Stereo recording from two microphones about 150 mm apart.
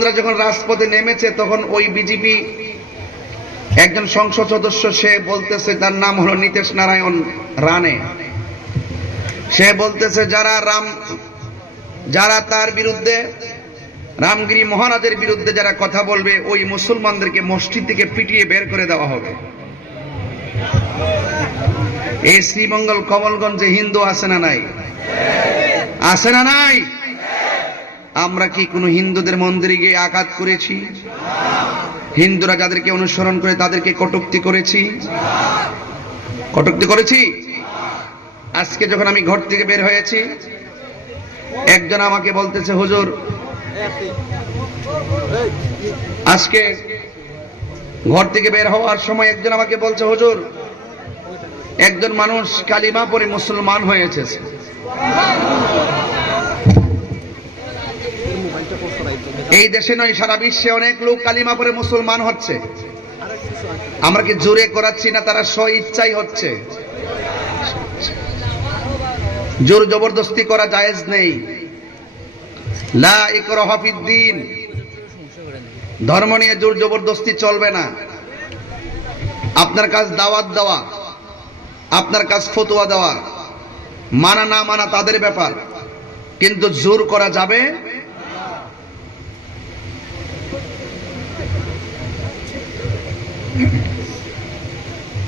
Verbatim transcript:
যখন রাজপথে নেমেছে তখন ওই বিজেপি একজন সংসদ সদস্য সে বলতেছে, তার নাম হলো নীতিশ নারায়ণ রানে, সে বলতেছে যারা রাম যারা তার বিরুদ্ধে রামগিরি মহারাজের বিরুদ্ধে যারা কথা বলবে ওই মুসলমানদেরকে মসজিদ থেকে পিটিয়ে বের করে দেওয়া হবে। এই শ্রীমঙ্গল কমলগঞ্জে হিন্দু আছে না নাই? আছে না নাই? আমরা কি কোনো হিন্দুদের মন্দিরে গিয়ে আঘাত করেছি? হিন্দুরা যাদেরকে অনুসরণ করে তাদেরকে কটূক্তি করেছি? কটূক্তি করেছি? আজকে যখন আমি ঘর থেকে বের হয়েছি, একজন আমাকে বলতেছে, হুজুর আজকে ঘর থেকে বের হওয়ার সময় একজন আমাকে বলছে, হুজুর একজন মানুষ কালিমা পড়ে মুসলমান হয়েছে। এই দেশে নয়, সারা বিশ্বে অনেক লোক কালিমা পড়ে মুসলমান হচ্ছে। আমরা কি জোরে করাচ্ছি না তারা স্ব ইচ্ছাই হচ্ছে? জোর জবরদস্তি করা জায়েজ নেই। লা ইকরাহা ফিদ্দীন, ধর্ম নিয়ে জোর জবরদস্তি চলবে না। আপনার কাজ দাওয়াত দেওয়া, আপনার কাজ ফতোয়া দেওয়া, মানা না মানা তাদের ব্যাপার, কিন্তু জোর করা যাবে।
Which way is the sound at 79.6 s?
20° left (ahead or behind).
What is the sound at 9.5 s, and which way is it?
A man's voice, 20° left (ahead or behind).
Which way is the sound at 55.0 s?
20° left (ahead or behind).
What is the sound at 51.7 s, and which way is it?
A man's voice, 20° left (ahead or behind).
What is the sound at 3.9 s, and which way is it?
A man's voice, 20° left (ahead or behind).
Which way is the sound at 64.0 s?
20° left (ahead or behind).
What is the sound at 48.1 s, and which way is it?
A man's voice, 20° left (ahead or behind).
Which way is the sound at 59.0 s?
40° right (ahead or behind).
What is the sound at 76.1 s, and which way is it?
A man's voice, 20° left (ahead or behind).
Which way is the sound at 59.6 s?
20° left (ahead or behind).